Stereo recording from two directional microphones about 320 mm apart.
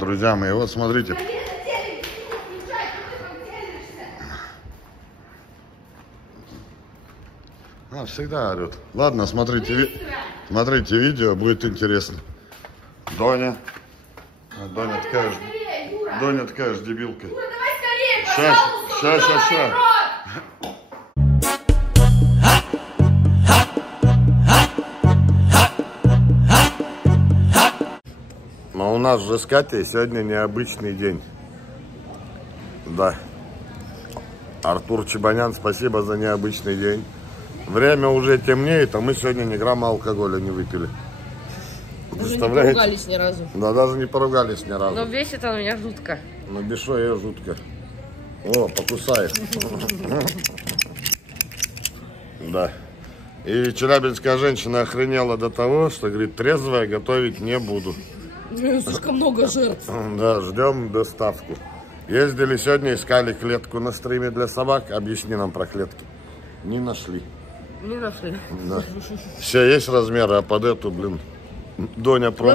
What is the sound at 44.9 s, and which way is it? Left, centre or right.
A woman's voice, centre.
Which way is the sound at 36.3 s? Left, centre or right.
Centre.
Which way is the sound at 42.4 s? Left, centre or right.
Centre.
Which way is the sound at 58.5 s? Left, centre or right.
Left.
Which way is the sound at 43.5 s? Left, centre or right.
Centre.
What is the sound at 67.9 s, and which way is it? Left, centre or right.
A man's voice, centre.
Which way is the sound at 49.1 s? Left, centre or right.
Centre.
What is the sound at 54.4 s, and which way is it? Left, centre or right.
A man's voice, centre.